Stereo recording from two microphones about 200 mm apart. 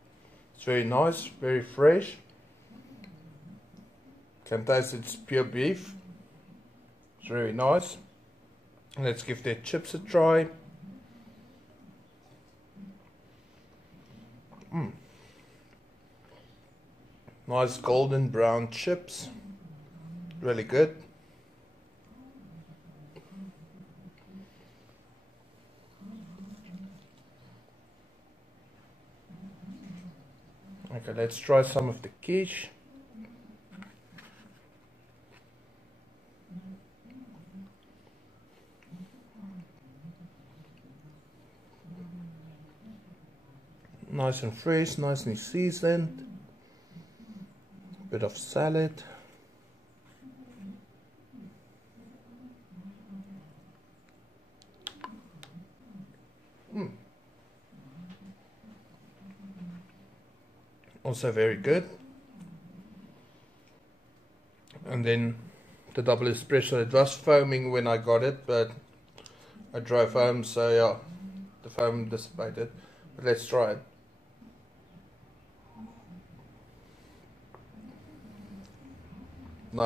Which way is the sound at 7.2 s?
10° right (ahead or behind).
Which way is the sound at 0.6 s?
10° left (ahead or behind).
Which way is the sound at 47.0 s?
20° right (ahead or behind).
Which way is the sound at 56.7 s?
5° right (ahead or behind).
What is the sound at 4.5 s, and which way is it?
Speech, 15° left (ahead or behind).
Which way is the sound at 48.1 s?
15° right (ahead or behind).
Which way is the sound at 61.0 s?
Centre (ahead or behind).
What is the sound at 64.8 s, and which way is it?
Speech, centre (ahead or behind).